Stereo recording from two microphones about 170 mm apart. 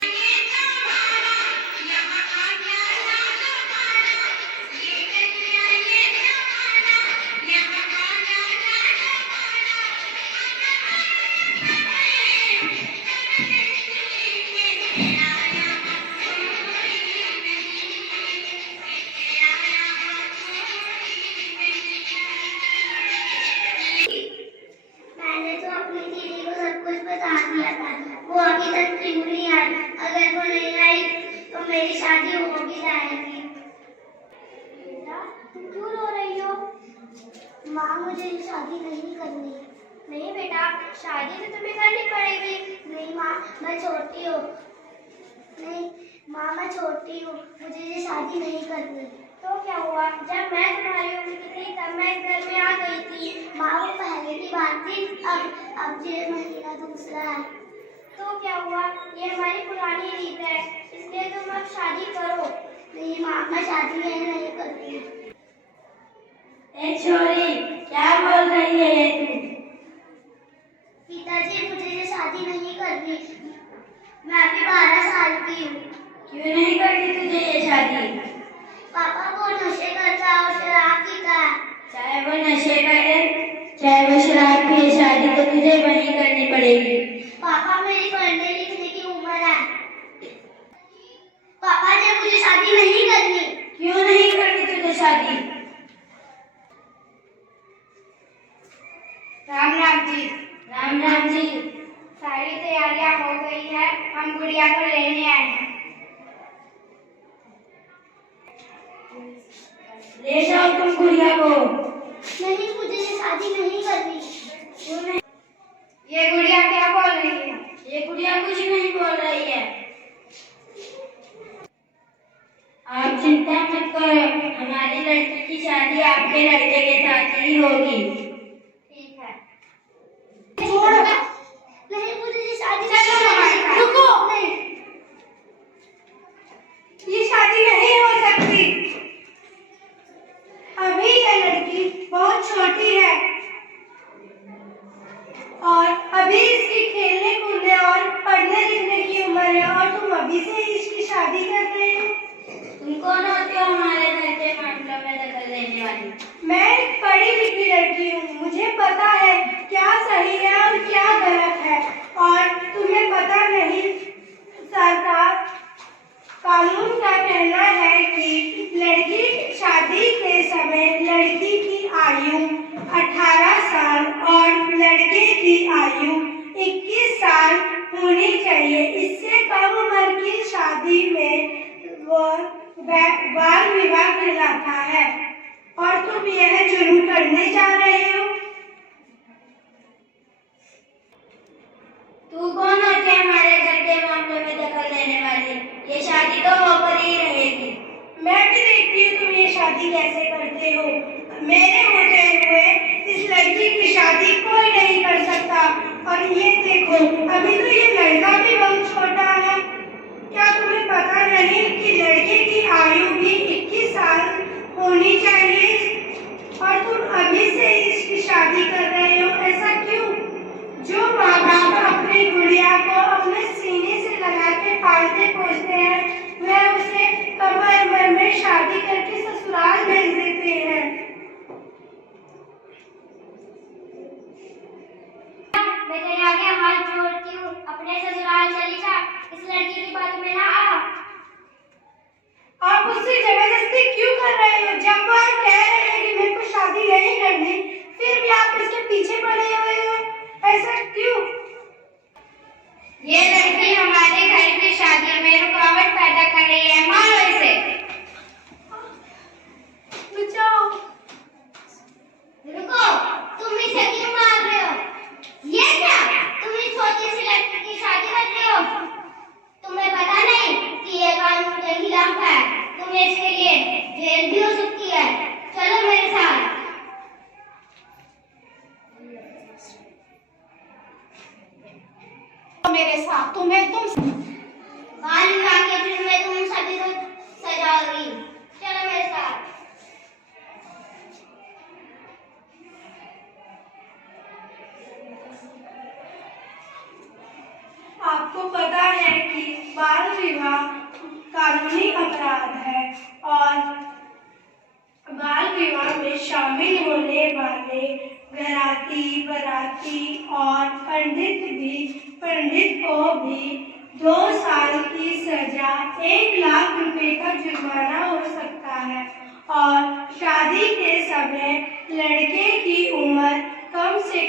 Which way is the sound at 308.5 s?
Centre (ahead or behind).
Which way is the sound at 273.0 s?
Centre (ahead or behind).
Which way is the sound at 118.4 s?
Centre (ahead or behind).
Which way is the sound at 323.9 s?
Centre (ahead or behind).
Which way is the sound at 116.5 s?
Centre (ahead or behind).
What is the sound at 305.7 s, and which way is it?
A woman's voice, centre (ahead or behind).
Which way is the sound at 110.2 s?
Centre (ahead or behind).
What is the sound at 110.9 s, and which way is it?
A child's voice, centre (ahead or behind).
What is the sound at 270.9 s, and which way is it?
Child singing, centre (ahead or behind).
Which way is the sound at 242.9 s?
Centre (ahead or behind).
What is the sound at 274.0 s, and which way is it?
Child singing, centre (ahead or behind).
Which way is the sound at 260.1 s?
Centre (ahead or behind).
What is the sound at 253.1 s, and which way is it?
Child singing, centre (ahead or behind).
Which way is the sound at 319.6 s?
Centre (ahead or behind).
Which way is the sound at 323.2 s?
Centre (ahead or behind).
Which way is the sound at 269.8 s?
Centre (ahead or behind).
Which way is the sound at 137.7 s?
Centre (ahead or behind).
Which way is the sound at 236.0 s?
Centre (ahead or behind).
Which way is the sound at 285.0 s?
Centre (ahead or behind).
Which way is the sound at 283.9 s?
Centre (ahead or behind).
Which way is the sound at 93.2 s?
Centre (ahead or behind).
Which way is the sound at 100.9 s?
Centre (ahead or behind).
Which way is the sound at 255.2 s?
Centre (ahead or behind).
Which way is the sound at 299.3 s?
Centre (ahead or behind).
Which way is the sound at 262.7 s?
Centre (ahead or behind).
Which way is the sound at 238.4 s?
Centre (ahead or behind).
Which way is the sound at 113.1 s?
Centre (ahead or behind).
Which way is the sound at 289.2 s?
Centre (ahead or behind).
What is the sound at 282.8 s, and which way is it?
A woman's voice, 20° left (ahead or behind).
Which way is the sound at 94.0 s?
20° left (ahead or behind).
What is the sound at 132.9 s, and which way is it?
Child singing, centre (ahead or behind).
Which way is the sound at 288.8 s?
Centre (ahead or behind).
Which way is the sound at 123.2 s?
Centre (ahead or behind).